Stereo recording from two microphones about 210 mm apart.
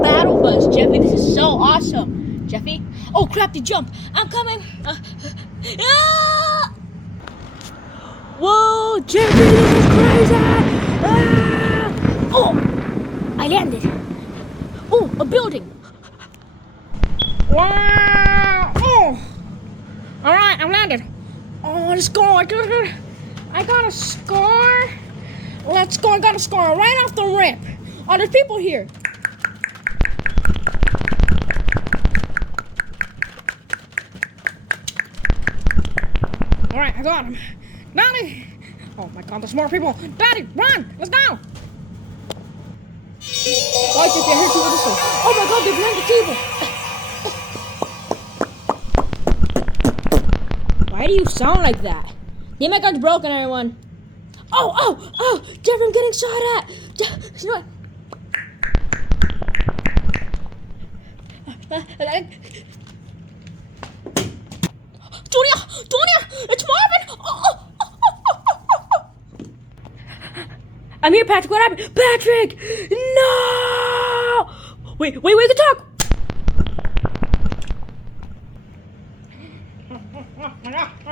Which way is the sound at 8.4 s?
Centre (ahead or behind).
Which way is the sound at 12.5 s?
Centre (ahead or behind).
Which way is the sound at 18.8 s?
40° right (ahead or behind).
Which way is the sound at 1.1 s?
35° left (ahead or behind).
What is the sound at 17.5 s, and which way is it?
Cat, 30° right (ahead or behind).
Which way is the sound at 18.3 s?
50° right (ahead or behind).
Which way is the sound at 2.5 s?
35° left (ahead or behind).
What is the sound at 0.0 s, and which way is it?
Vehicle, 15° left (ahead or behind).